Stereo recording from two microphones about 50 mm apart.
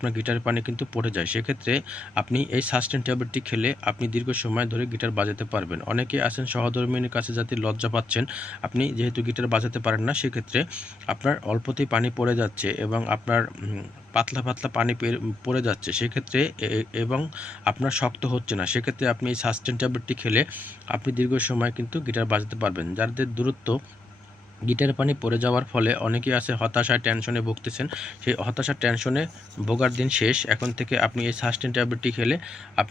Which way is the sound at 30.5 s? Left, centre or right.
Centre.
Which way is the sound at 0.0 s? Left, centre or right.
Right.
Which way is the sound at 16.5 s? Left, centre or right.
Right.